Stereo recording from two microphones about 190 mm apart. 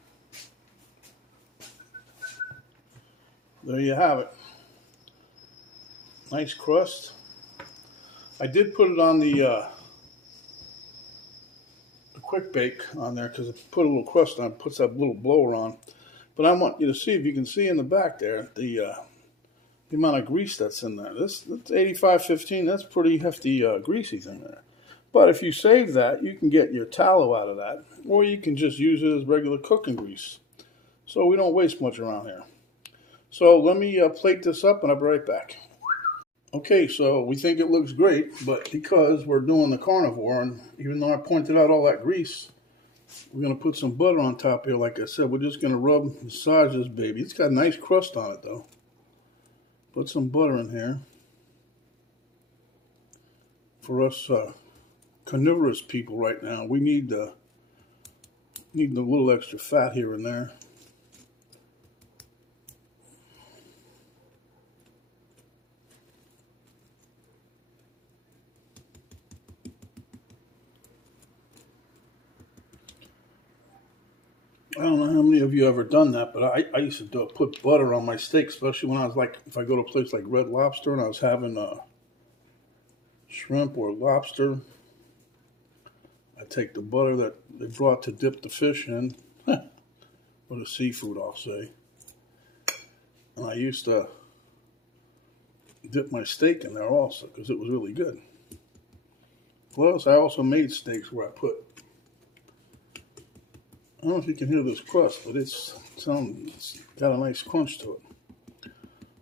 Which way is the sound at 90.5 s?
45° left (ahead or behind).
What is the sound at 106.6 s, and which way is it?
Speech, 45° left (ahead or behind).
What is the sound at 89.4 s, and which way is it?
Hiccup, 45° left (ahead or behind).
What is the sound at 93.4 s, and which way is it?
Speech, 45° left (ahead or behind).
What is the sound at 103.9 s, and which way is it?
Speech, 45° left (ahead or behind).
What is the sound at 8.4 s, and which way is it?
Speech, 45° left (ahead or behind).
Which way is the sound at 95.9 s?
45° left (ahead or behind).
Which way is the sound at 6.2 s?
40° left (ahead or behind).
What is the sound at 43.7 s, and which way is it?
Speech, 50° left (ahead or behind).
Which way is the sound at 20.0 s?
40° left (ahead or behind).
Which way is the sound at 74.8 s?
45° left (ahead or behind).